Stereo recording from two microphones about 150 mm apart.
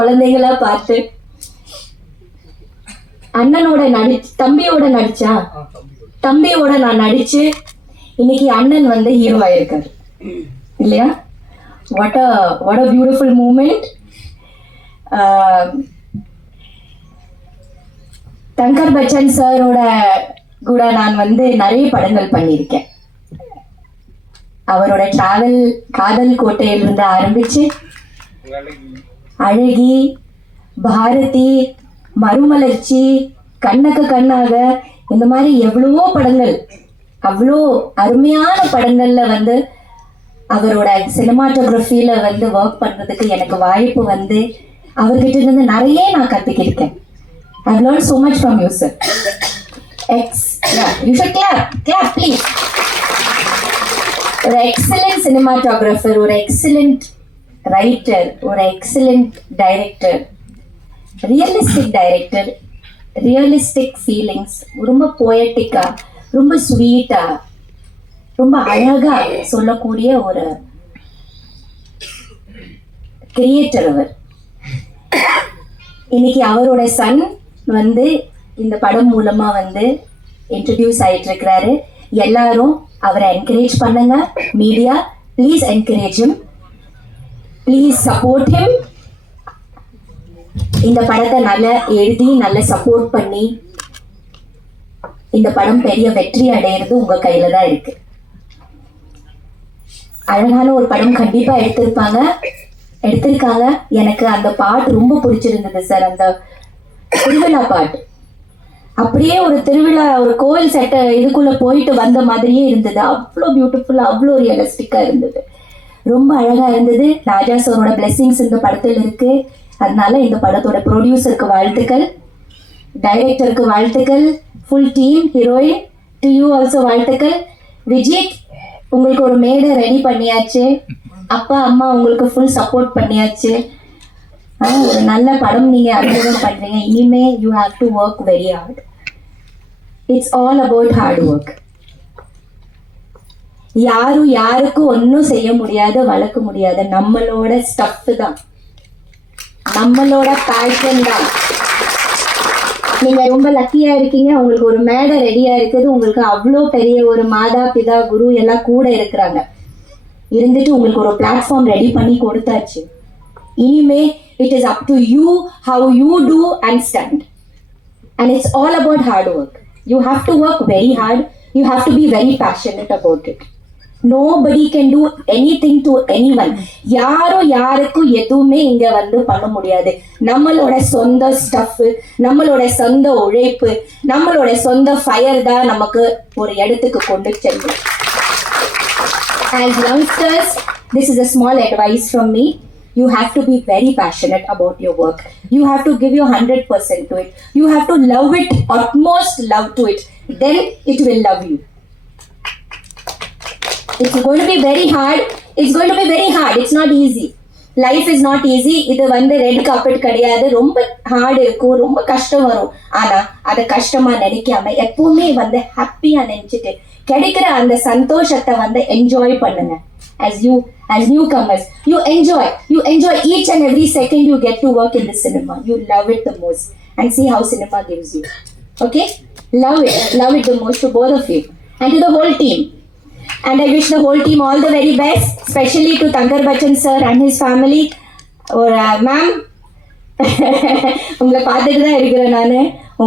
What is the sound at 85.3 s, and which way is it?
A woman's voice, 10° left (ahead or behind).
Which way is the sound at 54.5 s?
10° left (ahead or behind).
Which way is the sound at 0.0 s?
15° left (ahead or behind).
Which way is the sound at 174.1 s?
10° left (ahead or behind).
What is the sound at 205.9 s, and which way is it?
A woman's voice, 10° left (ahead or behind).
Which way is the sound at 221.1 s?
10° left (ahead or behind).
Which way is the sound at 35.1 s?
10° left (ahead or behind).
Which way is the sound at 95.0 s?
10° left (ahead or behind).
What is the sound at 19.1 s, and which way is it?
Speech, centre (ahead or behind).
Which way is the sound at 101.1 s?
Centre (ahead or behind).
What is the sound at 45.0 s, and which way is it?
Speech, 10° left (ahead or behind).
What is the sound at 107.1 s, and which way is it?
Speech, centre (ahead or behind).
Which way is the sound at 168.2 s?
10° left (ahead or behind).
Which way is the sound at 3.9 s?
10° left (ahead or behind).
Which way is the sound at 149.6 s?
10° left (ahead or behind).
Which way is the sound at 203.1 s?
Centre (ahead or behind).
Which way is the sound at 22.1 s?
10° left (ahead or behind).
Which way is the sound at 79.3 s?
15° left (ahead or behind).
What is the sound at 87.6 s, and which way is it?
A woman's voice, 10° left (ahead or behind).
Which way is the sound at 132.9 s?
10° left (ahead or behind).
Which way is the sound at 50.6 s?
15° left (ahead or behind).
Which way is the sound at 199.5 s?
10° left (ahead or behind).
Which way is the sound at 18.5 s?
10° left (ahead or behind).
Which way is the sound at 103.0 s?
10° left (ahead or behind).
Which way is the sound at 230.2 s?
10° left (ahead or behind).